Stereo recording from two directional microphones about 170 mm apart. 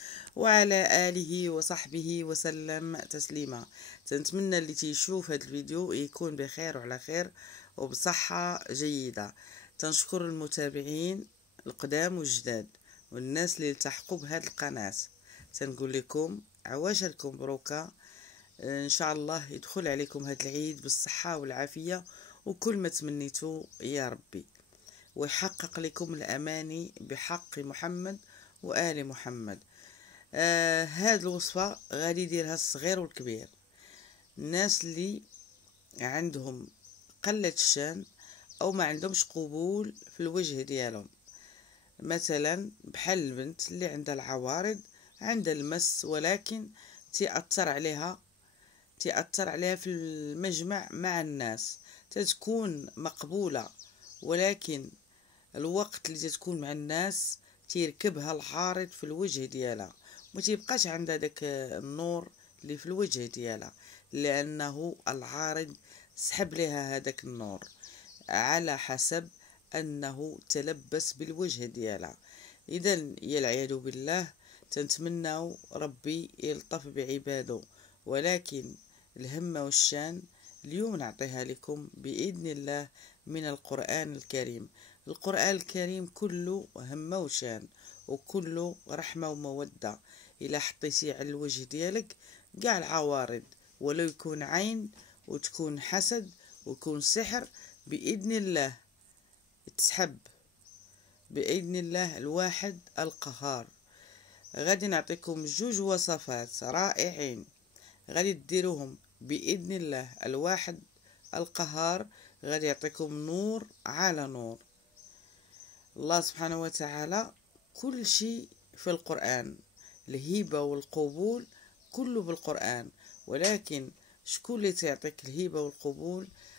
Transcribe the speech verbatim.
وعلى آله وصحبه وسلم تسليما. تنتمنى اللي تيشوف هذا الفيديو يكون بخير وعلى خير وبصحة جيدة. تنشكر المتابعين القدام والجداد والناس اللي التحقوا بهذه القناة. تنقول لكم عواشركم بروكا، ان شاء الله يدخل عليكم هذا العيد بالصحة والعافية وكل ما تمنيتوا يا ربي، ويحقق لكم الأماني بحق محمد وآل محمد. آه هاد الوصفة غادي يديرها الصغير والكبير. الناس اللي عندهم قلة الشان او ما عندهمش قبول في الوجه ديالهم، مثلا بحال البنت اللي عندها العوارض، عندها المس ولكن تأثر عليها تأثر عليها في المجمع مع الناس، تتكون مقبولة ولكن الوقت اللي تتكون مع الناس تيركبها العارض في الوجه ديالها، ما تيبقاش عندها داك النور اللي في الوجه ديالها، لانه العارض سحب لها هذاك النور على حسب انه تلبس بالوجه ديالها. اذا يا العياذ بالله تنتمناو ربي يلطف بعباده، ولكن الهمه والشان اليوم نعطيها لكم باذن الله من القرآن الكريم. القرآن الكريم كله همه وشان وكله رحمه وموده. الا حطيتيه على الوجه ديالك كاع العوارض ولو يكون عين وتكون حسد ويكون سحر باذن الله تسحب باذن الله الواحد القهار. غادي نعطيكم جوج وصفات رائعين غادي ديروهم باذن الله الواحد القهار، غادي يعطيكم نور على نور. الله سبحانه وتعالى كل شيء في القرآن، الهبة والقبول كله بالقرآن، ولكن شكون اللي تعطيك الهبة والقبول؟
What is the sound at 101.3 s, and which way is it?
Speech, 20° left (ahead or behind).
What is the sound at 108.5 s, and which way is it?
Speech, 20° left (ahead or behind).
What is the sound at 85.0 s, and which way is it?
Speech, 20° left (ahead or behind).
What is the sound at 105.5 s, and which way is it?
Speech, 20° left (ahead or behind).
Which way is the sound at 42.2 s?
20° left (ahead or behind).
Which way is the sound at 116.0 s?
20° left (ahead or behind).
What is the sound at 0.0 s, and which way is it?
Speech, 35° left (ahead or behind).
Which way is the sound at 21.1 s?
20° left (ahead or behind).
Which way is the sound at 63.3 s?
20° left (ahead or behind).